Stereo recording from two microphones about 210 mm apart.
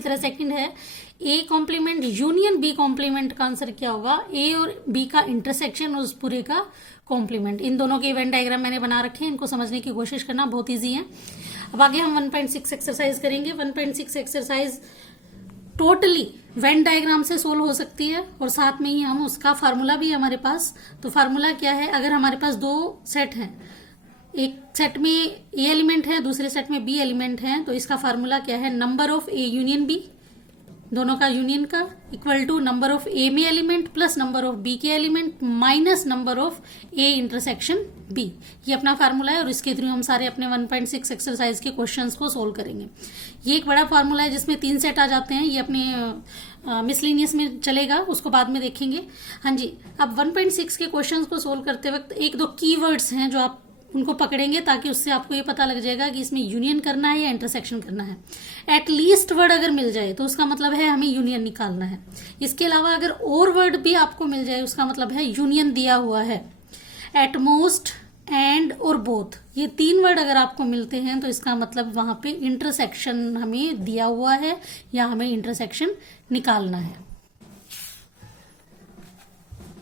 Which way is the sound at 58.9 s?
40° right (ahead or behind).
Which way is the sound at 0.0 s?
35° right (ahead or behind).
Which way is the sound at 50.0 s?
45° right (ahead or behind).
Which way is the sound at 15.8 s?
50° right (ahead or behind).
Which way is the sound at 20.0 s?
45° right (ahead or behind).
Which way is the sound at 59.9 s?
40° right (ahead or behind).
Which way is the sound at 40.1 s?
40° right (ahead or behind).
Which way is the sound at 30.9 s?
45° right (ahead or behind).